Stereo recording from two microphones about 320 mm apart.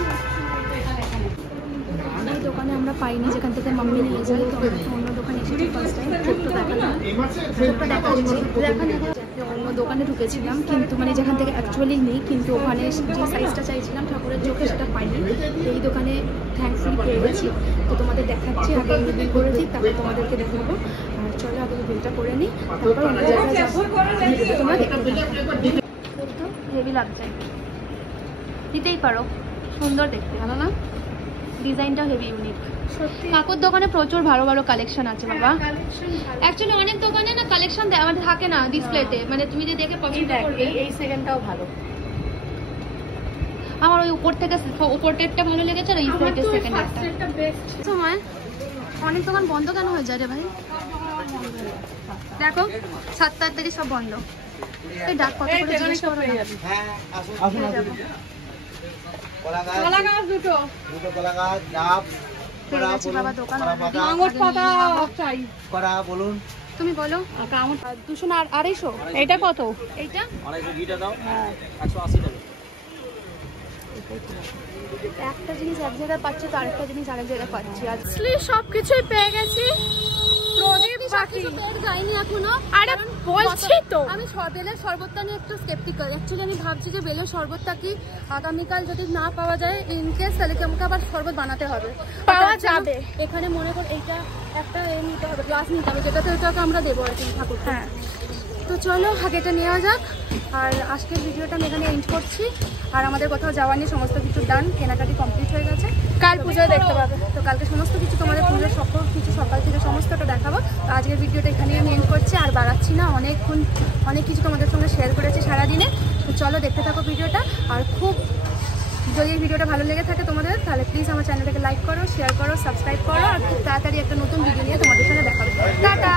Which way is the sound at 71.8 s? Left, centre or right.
Centre.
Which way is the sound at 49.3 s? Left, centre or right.
Centre.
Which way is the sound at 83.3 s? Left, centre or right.
Centre.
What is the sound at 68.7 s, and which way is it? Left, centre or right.
A woman's voice, centre.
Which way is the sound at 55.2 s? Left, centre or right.
Centre.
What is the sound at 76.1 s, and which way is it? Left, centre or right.
A woman's voice, centre.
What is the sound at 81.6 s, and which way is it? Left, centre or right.
Speech, centre.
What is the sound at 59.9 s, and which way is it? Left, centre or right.
Speech, right.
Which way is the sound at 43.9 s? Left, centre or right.
Centre.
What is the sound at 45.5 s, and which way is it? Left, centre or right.
A woman's voice, centre.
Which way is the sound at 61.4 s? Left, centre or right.
Centre.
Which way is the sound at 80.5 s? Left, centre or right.
Centre.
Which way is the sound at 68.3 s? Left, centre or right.
Centre.